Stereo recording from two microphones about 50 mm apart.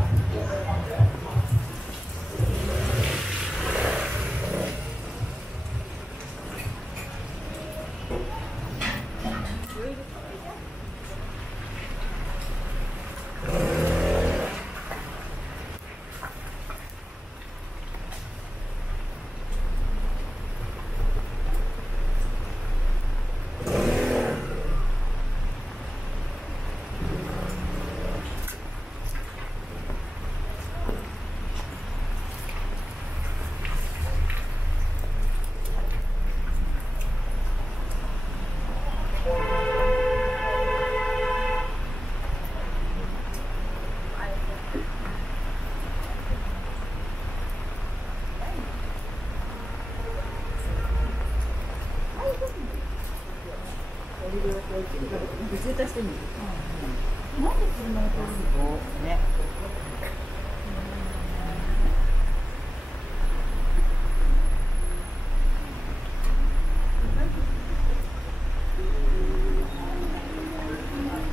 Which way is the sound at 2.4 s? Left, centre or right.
Centre.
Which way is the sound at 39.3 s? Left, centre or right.
Centre.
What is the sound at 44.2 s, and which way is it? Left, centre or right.
Vehicle, centre.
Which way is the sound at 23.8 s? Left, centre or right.
Centre.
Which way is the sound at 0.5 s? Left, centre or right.
Centre.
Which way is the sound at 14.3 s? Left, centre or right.
Centre.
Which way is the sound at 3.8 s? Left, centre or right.
Centre.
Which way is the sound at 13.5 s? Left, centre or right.
Centre.